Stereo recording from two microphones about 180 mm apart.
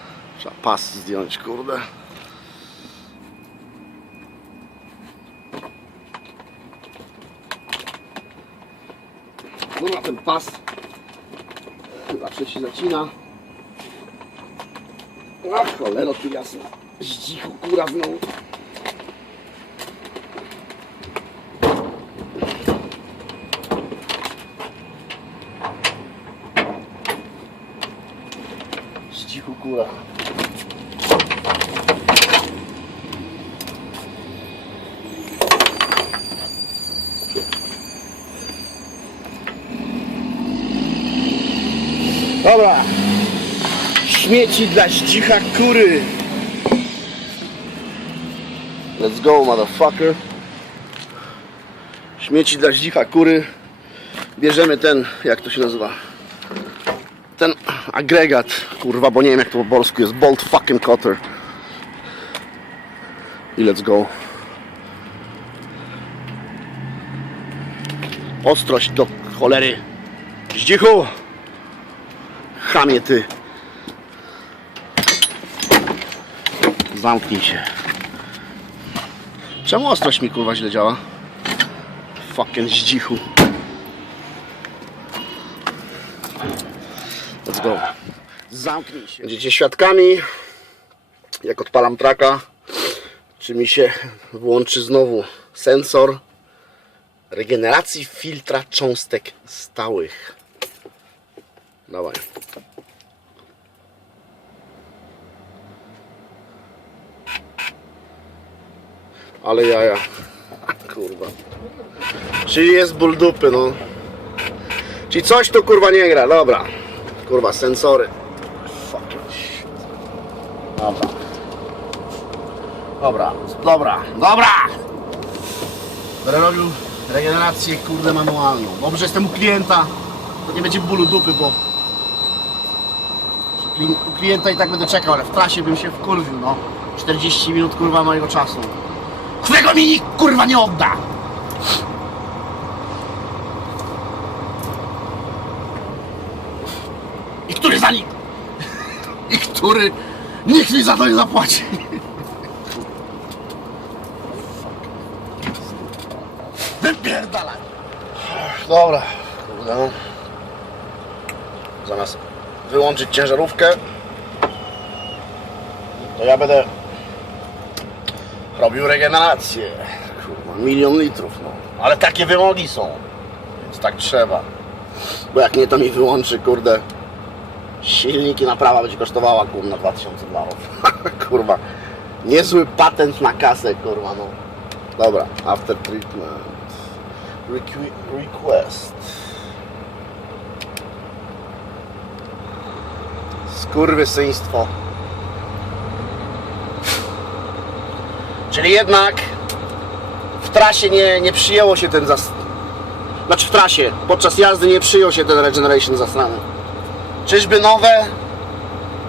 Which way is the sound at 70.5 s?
10° left (ahead or behind).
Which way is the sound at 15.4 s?
Centre (ahead or behind).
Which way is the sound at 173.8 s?
Centre (ahead or behind).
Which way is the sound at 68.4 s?
10° left (ahead or behind).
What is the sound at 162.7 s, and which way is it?
Speech, centre (ahead or behind).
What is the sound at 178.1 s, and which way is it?
Speech, 30° right (ahead or behind).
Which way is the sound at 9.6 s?
Centre (ahead or behind).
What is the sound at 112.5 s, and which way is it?
Speech, 5° right (ahead or behind).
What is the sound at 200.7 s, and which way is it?
Speech, 5° right (ahead or behind).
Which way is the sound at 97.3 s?
Centre (ahead or behind).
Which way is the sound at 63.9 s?
10° left (ahead or behind).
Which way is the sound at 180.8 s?
15° right (ahead or behind).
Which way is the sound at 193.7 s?
15° right (ahead or behind).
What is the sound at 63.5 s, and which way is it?
Speech, 30° left (ahead or behind).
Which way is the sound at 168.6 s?
Centre (ahead or behind).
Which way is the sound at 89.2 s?
Centre (ahead or behind).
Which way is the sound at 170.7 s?
30° right (ahead or behind).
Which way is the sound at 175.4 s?
30° right (ahead or behind).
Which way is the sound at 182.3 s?
20° right (ahead or behind).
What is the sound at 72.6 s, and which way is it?
Speech, 10° left (ahead or behind).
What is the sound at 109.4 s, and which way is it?
Speech, 10° right (ahead or behind).